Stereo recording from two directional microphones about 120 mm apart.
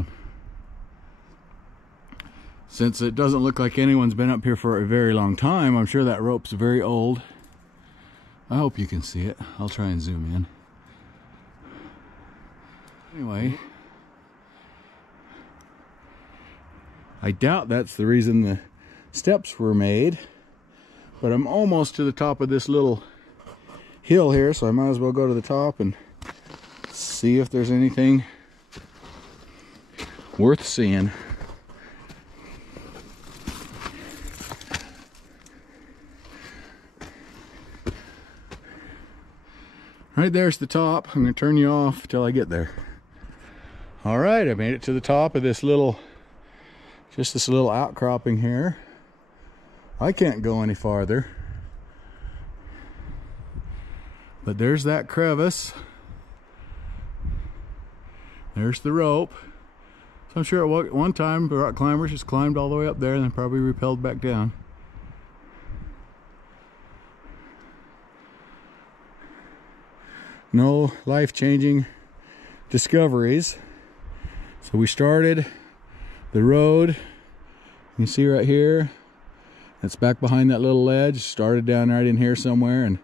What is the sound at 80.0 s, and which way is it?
Speech, 30° right (ahead or behind).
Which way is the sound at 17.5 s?
20° right (ahead or behind).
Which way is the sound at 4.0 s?
20° right (ahead or behind).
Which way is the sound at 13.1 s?
30° right (ahead or behind).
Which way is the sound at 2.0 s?
25° right (ahead or behind).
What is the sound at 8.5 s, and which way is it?
Speech, 30° right (ahead or behind).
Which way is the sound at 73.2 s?
20° right (ahead or behind).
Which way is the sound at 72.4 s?
20° right (ahead or behind).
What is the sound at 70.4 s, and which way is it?
Speech, 30° right (ahead or behind).